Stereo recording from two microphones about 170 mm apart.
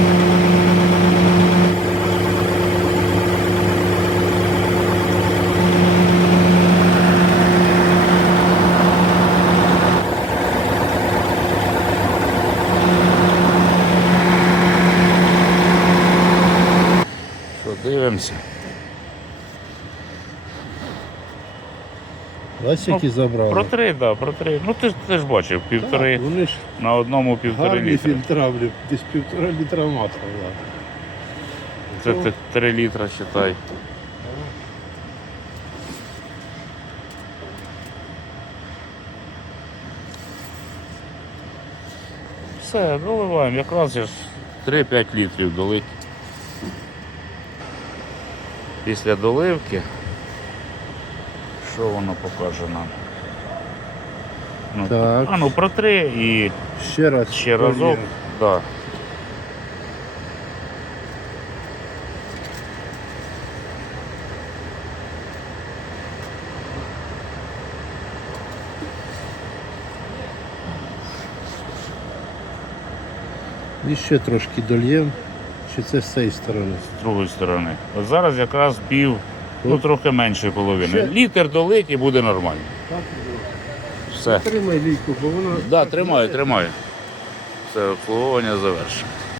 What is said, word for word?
Дивимося. Ось які ну, забрали. Про три, так, да, про три. Ну ти ж, ти ж бачив, півтори, так, вони ж на одному півтори літра. Фільтра, десь півтора літра масла. Да. Це ти три літра, считай. Все, доливаємо, якраз ж три-п'ять літрів долить. Після доливки, що воно покаже нам? Ну, так. А ну протри і ще раз ще разок. Да. І ще трошки дольємо. Чи це з цієї сторони? З другої сторони. От зараз якраз пів, ну трохи менше половини. Ще? Літр долить і буде нормально. Так, все. Тримай лійку, бо вона... Так, да, тримаю, тримаю. Все, обслуговування завершено.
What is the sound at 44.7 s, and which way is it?
Speech, 25° left (ahead or behind).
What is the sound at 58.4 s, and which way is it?
Speech, 30° left (ahead or behind).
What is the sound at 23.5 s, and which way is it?
Speech, 45° left (ahead or behind).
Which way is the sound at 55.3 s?
40° left (ahead or behind).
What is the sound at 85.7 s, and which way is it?
Speech, 40° left (ahead or behind).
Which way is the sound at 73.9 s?
70° left (ahead or behind).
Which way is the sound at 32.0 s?
45° left (ahead or behind).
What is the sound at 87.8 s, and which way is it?
Speech, 5° left (ahead or behind).